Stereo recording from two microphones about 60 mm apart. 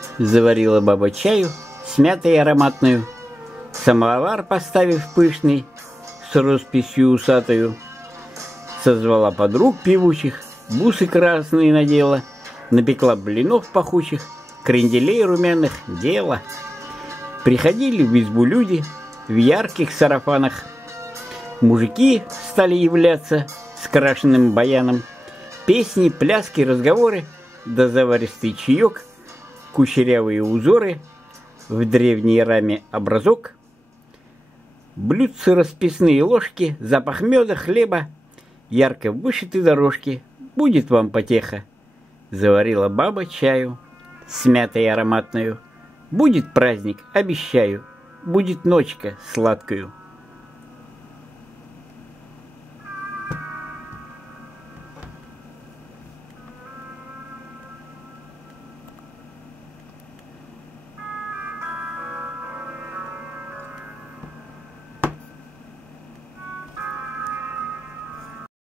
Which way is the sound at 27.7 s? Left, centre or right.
Centre.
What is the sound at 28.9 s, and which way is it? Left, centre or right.
Music, right.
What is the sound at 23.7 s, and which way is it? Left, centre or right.
Speech, centre.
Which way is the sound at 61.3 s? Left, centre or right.
Right.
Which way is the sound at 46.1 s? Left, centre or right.
Centre.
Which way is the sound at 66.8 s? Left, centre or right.
Right.